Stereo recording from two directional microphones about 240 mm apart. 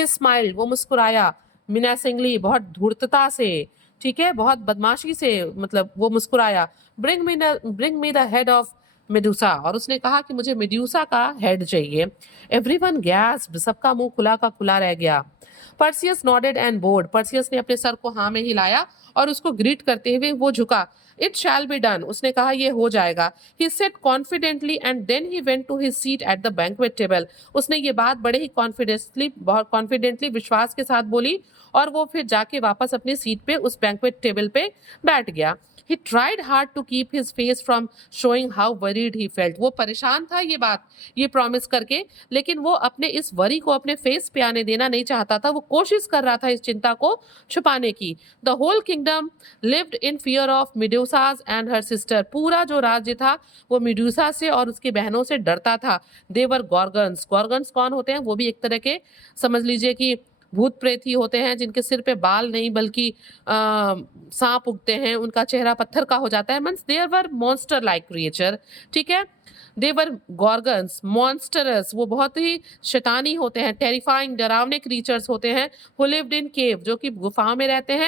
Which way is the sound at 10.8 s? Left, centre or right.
Centre.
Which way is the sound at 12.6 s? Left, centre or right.
Left.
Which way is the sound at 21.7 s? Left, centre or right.
Centre.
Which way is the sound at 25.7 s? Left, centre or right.
Left.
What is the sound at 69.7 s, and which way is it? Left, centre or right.
A woman's voice, centre.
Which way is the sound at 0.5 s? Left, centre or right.
Left.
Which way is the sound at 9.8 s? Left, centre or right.
Centre.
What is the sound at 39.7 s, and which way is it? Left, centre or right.
A woman's voice, centre.